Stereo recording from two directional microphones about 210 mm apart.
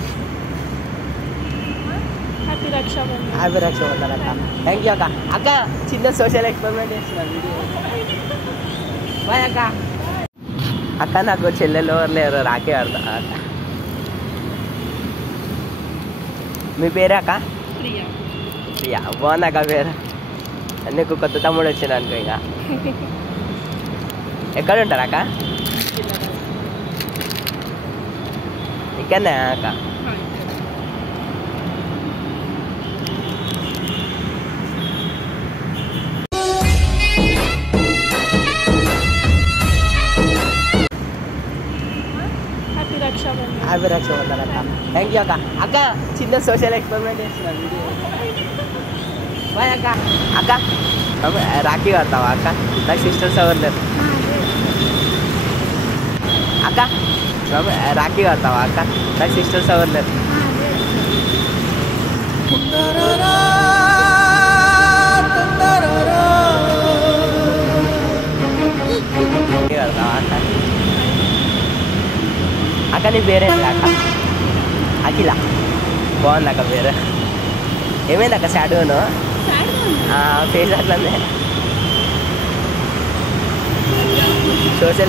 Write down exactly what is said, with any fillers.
Happy Rakshabandhan. Happy Rakshabandhan అక్క. Thank you అక్క. అక్క చిన్న సోషల్ ఎక్స్పెరిమెంట్ చేస్తున్నాను వీడియో. బాయ్ అక్క. అక్క నాకు చెల్లెలు ఎవరు లేరు, రాకే ఆడతా అక్క. మీ పేరే అక్క? ప్రియా. ప్రియా బాగుంది అక్క పేరు. నీకు కొత్త తమ్ముడు వచ్చిన అనుకో. ఇక ఎక్కడ ఉంటారు అక్క? ఇక్కడనే అక్క. హ్యాపీ రక్షాబంధన్ అక్క. థ్యాంక్ యూ అక్క. అక్క చిన్న సోషల్ ఎక్స్పెరిమెంట్ చేస్తున్నాను వీడియో. బాయ్ అక్క. అక్క రాఖీ కడతావా అక్క? నాకు సిస్టర్స్ ఎవరు లేరు. అక్క రాఖీ కడతావా అక్క? నాకు సిస్టర్స్ ఎవరు లేరు. కడతావా అక్క? అక్క నీ పేరేంటి అక్క? అఖిల. బాగుంది అక్క పేరు. ఏమైంది అక్క సాడ్గాను? ఫేస్ అట్లనే సోషల్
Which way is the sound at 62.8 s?
Centre (ahead or behind).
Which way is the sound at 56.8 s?
5° left (ahead or behind).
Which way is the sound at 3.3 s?
20° right (ahead or behind).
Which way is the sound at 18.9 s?
Centre (ahead or behind).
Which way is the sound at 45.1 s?
20° right (ahead or behind).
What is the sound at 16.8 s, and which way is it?
Speech, 10° left (ahead or behind).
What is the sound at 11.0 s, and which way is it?
Speech, 10° left (ahead or behind).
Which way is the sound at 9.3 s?
15° right (ahead or behind).